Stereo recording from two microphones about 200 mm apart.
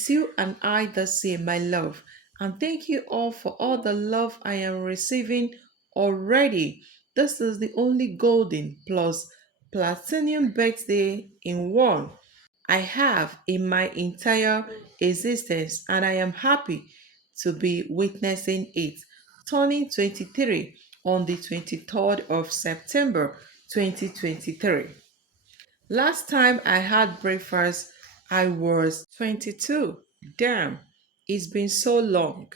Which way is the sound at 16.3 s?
45° right (ahead or behind).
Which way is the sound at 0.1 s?
45° right (ahead or behind).